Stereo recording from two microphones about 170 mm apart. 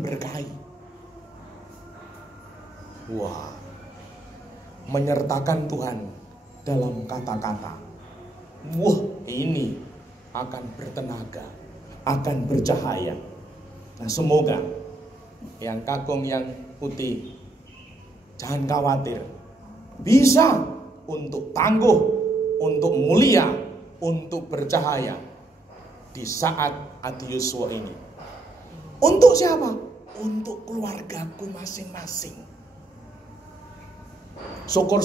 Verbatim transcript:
berkahi. Wah, menyertakan Tuhan dalam kata-kata. Wah, ini akan bertenaga, akan bercahaya. Nah, semoga yang kakung yang putih jangan khawatir, bisa untuk tangguh, untuk mulia, untuk bercahaya di saat Adi Yosua ini. Untuk siapa? Untuk keluargaku masing-masing. Syukur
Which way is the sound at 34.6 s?
20° left (ahead or behind).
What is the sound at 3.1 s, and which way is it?
A man's voice, 15° left (ahead or behind).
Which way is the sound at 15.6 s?
15° left (ahead or behind).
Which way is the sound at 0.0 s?
20° left (ahead or behind).